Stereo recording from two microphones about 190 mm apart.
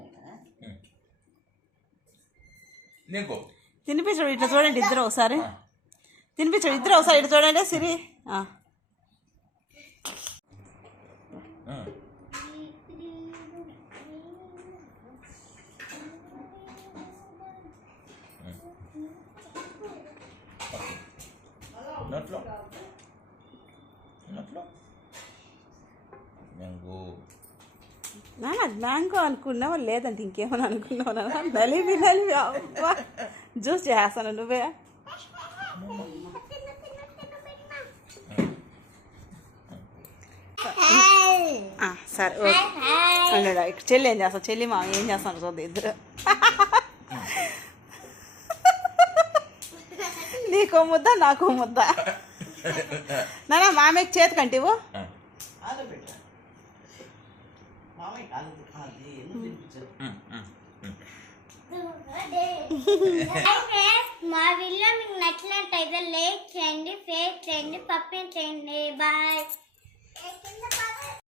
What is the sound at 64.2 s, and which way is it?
Child singing, 30° right (ahead or behind).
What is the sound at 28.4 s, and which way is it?
A woman's voice, 10° right (ahead or behind).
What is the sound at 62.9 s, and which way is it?
A woman's voice, 10° right (ahead or behind).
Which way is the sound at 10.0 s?
5° right (ahead or behind).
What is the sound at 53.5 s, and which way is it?
A woman's voice, 5° right (ahead or behind).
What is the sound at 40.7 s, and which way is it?
Babbling, 30° right (ahead or behind).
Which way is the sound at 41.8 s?
Centre (ahead or behind).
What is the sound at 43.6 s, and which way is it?
A woman's voice, 5° right (ahead or behind).